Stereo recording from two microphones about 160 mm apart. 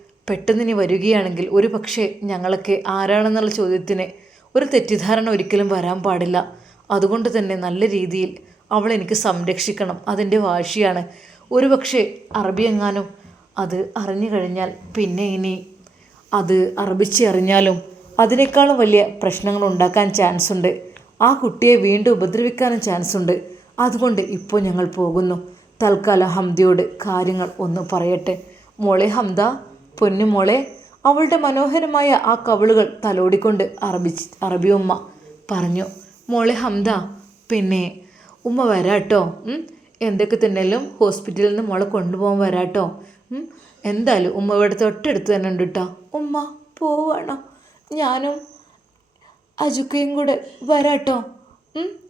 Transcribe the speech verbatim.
പെട്ടെന്ന് ഇനി വരികയാണെങ്കിൽ ഒരു പക്ഷേ ഞങ്ങളൊക്കെ ആരാണെന്നുള്ള ചോദ്യത്തിന് ഒരു തെറ്റിദ്ധാരണ ഒരിക്കലും വരാൻ പാടില്ല. അതുകൊണ്ട് തന്നെ നല്ല രീതിയിൽ അവൾ എനിക്ക് സംരക്ഷിക്കണം, അതിൻ്റെ വാശിയാണ്. ഒരു പക്ഷേ അറബി എങ്ങാനും അത് അറിഞ്ഞു കഴിഞ്ഞാൽ പിന്നെ ഇനി അത് അറബിച്ച് അറിഞ്ഞാലും അതിനേക്കാളും വലിയ പ്രശ്നങ്ങൾ ഉണ്ടാക്കാൻ ചാൻസ് ഉണ്ട്. ആ കുട്ടിയെ വീണ്ടും ഉപദ്രവിക്കാനും ചാൻസ് ഉണ്ട്. അതുകൊണ്ട് ഇപ്പോൾ ഞങ്ങൾ പോകുന്നു. തൽക്കാലം ഹംദയോട് കാര്യങ്ങൾ ഒന്ന് പറയട്ടെ. മോളെ ഹംദ, പൊന്നു മോളെ. അവളുടെ മനോഹരമായ ആ കവിളുകൾ തലോടിക്കൊണ്ട് അറബി അറബി ഉമ്മ പറഞ്ഞു. മോളെ ഹംദ, പിന്നെ ഉമ്മ വരാട്ടോ. എന്തൊക്കെ തന്നെയാലും ഹോസ്പിറ്റലിൽ നിന്ന് മോളെ കൊണ്ടുപോകാൻ വരാട്ടോ. എന്തായാലും ഉമ്മ ഇവിടെ തൊട്ടടുത്ത് തന്നെ ഉണ്ട് കേട്ടോ. ഉമ്മ പോവാണോ? ഞാനും അജുക്കയും കൂടെ വരാട്ടോ.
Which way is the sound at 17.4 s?
10° left (ahead or behind).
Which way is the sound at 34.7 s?
15° left (ahead or behind).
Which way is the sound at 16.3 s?
10° left (ahead or behind).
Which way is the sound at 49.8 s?
25° left (ahead or behind).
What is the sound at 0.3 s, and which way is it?
A woman's voice, centre (ahead or behind).